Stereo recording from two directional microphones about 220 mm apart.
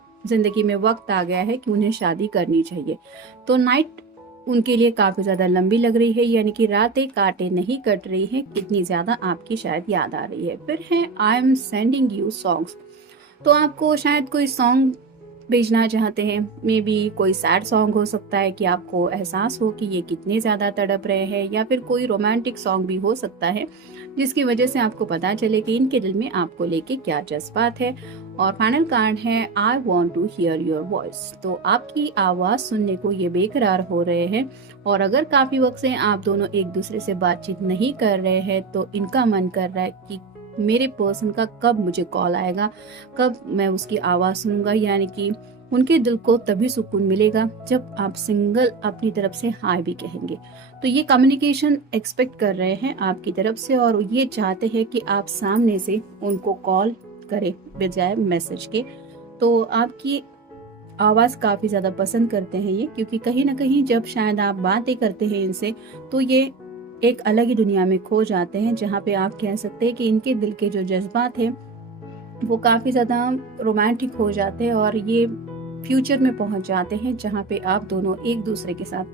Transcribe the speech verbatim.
जिंदगी में वक्त आ गया है कि उन्हें शादी करनी चाहिए। तो नाइट उनके लिए काफी ज्यादा लंबी लग रही है, यानी कि रातें काटे नहीं कट रही है, कितनी ज्यादा आपकी शायद याद आ रही है। फिर है I am sending you songs, तो आपको शायद कोई सॉन्ग भेजना चाहते हैं, मे बी कोई सैड सॉन्ग हो सकता है कि आपको एहसास हो कि ये कितने ज़्यादा तड़प रहे हैं, या फिर कोई रोमांटिक सॉन्ग भी हो सकता है जिसकी वजह से आपको पता चले कि इनके दिल में आपको लेके क्या जज्बात है। और फाइनल कार्ड है I want to here your voice, तो आपकी आवाज़ सुनने को ये बेकरार हो रहे हैं। और अगर काफ़ी वक्त से आप दोनों एक दूसरे से बातचीत नहीं कर रहे हैं तो इनका मन कर रहा है कि मेरे पर्सन का कब मुझे कॉल आएगा, कब मैं उसकी आवाज़ सुनूंगा, यानी कि उनके दिल को तभी सुकून मिलेगा जब आप सिंगल अपनी तरफ से हाय भी कहेंगे। तो ये कम्युनिकेशन एक्सपेक्ट कर रहे हैं आपकी तरफ से, और ये चाहते हैं कि आप सामने से उनको कॉल करें बजाय मैसेज के। तो आपकी आवाज़ काफ़ी ज़्यादा पसंद करते हैं ये, क्योंकि कहीं ना कहीं जब शायद आप बातें करते हैं इनसे तो ये एक अलग ही दुनिया में खो जाते हैं, जहाँ पे आप कह सकते हैं कि इनके दिल के जो जज्बात हैं वो काफ़ी ज़्यादा रोमांटिक हो जाते हैं, और ये फ्यूचर में पहुँच जाते हैं जहाँ पे आप दोनों एक दूसरे के साथ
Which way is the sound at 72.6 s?
40° right (ahead or behind).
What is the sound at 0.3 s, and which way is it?
Speech, 50° right (ahead or behind).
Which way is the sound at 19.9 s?
50° right (ahead or behind).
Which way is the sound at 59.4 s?
50° right (ahead or behind).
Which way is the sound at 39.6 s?
50° right (ahead or behind).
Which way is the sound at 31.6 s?
50° right (ahead or behind).